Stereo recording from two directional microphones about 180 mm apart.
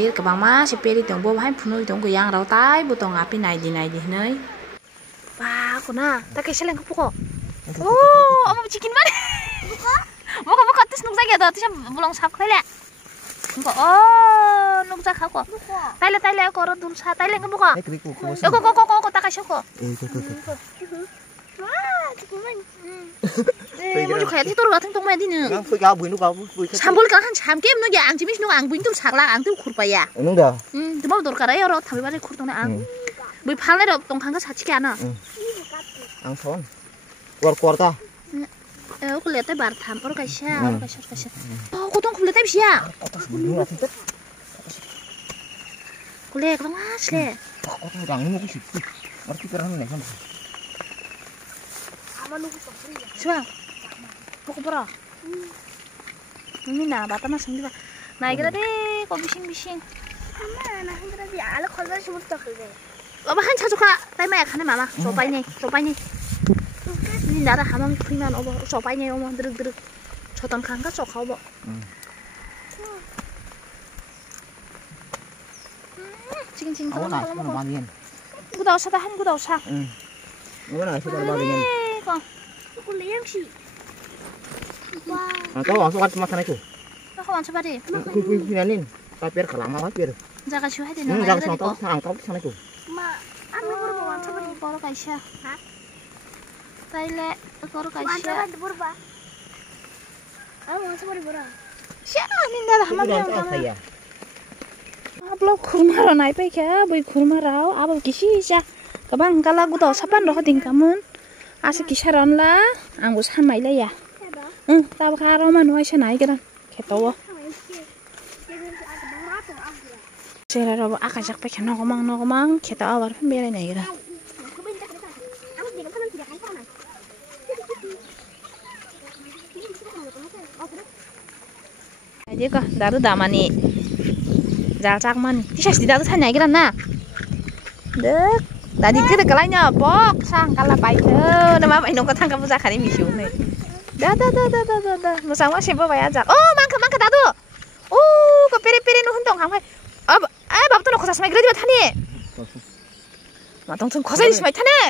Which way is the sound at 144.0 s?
5° right (ahead or behind).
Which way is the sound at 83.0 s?
30° right (ahead or behind).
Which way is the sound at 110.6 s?
10° right (ahead or behind).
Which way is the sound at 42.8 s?
25° left (ahead or behind).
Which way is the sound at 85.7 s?
Centre (ahead or behind).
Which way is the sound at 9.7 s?
25° left (ahead or behind).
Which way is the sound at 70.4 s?
5° left (ahead or behind).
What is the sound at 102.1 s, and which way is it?
Speech, 10° left (ahead or behind).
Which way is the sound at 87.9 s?
25° right (ahead or behind).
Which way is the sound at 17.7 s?
25° left (ahead or behind).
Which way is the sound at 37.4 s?
30° left (ahead or behind).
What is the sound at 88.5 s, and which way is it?
Speech, 20° right (ahead or behind).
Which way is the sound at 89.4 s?
10° right (ahead or behind).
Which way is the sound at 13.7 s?
10° left (ahead or behind).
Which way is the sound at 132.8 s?
Centre (ahead or behind).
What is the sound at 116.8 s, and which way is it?
Speech, 35° right (ahead or behind).